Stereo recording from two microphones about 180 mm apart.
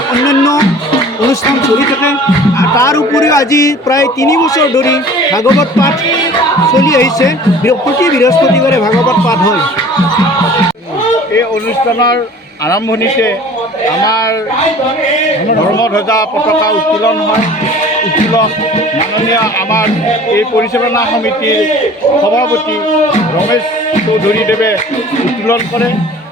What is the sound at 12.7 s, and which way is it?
A man's voice, 15° left (ahead or behind).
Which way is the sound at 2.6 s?
15° left (ahead or behind).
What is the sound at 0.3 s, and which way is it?
Music, 20° left (ahead or behind).